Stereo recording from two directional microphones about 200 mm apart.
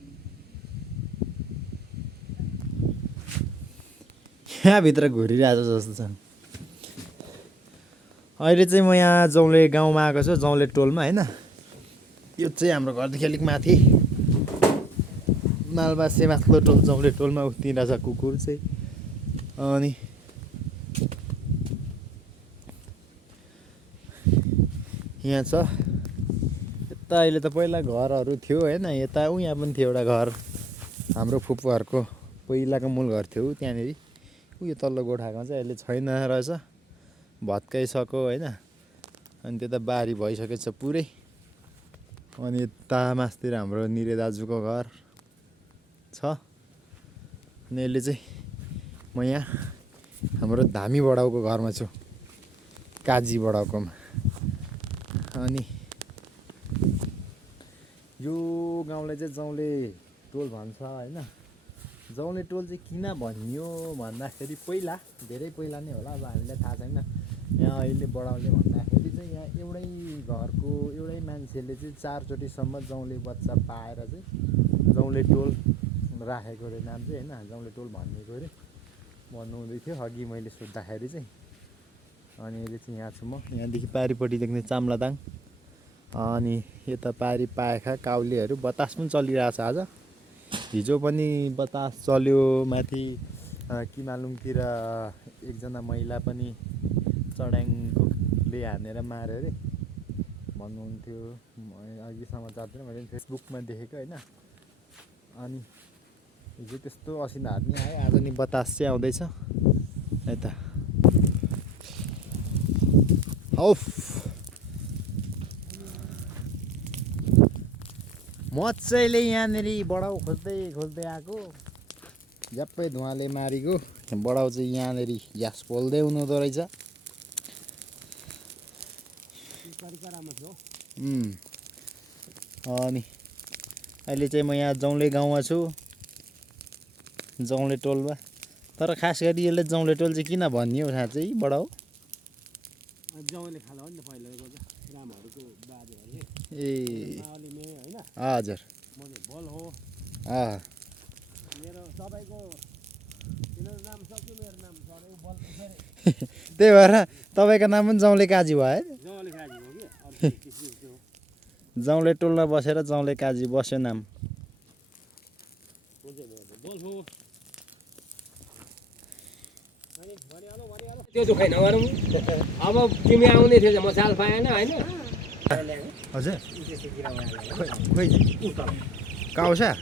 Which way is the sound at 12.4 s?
10° right (ahead or behind).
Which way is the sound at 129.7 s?
30° right (ahead or behind).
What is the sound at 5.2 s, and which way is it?
Speech, 15° right (ahead or behind).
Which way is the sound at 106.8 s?
10° left (ahead or behind).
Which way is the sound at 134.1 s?
Centre (ahead or behind).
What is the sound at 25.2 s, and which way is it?
Speech, 5° right (ahead or behind).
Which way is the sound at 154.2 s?
30° right (ahead or behind).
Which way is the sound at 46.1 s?
Centre (ahead or behind).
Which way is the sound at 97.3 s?
5° left (ahead or behind).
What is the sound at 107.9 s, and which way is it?
Speech, 40° left (ahead or behind).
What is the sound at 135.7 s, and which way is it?
Crumpling, 45° right (ahead or behind).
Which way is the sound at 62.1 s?
10° left (ahead or behind).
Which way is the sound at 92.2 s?
5° left (ahead or behind).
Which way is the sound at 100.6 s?
20° left (ahead or behind).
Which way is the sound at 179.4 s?
15° left (ahead or behind).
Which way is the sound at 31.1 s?
10° right (ahead or behind).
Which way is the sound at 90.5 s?
25° right (ahead or behind).